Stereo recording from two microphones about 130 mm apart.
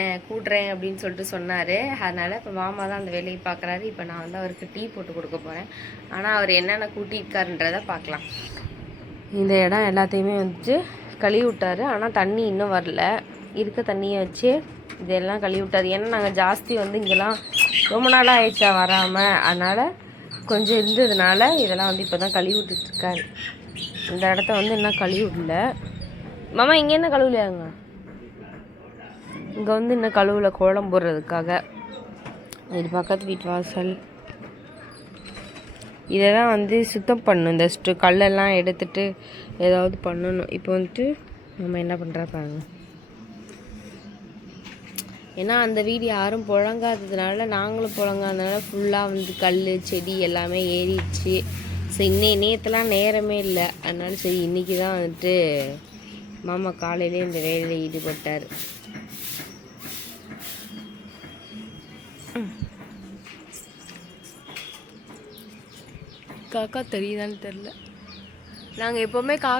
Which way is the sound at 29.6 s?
15° right (ahead or behind).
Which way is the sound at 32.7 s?
35° right (ahead or behind).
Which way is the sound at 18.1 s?
15° right (ahead or behind).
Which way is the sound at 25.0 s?
10° left (ahead or behind).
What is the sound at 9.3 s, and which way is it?
A woman's voice, 30° right (ahead or behind).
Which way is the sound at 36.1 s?
20° right (ahead or behind).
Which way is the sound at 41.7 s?
20° left (ahead or behind).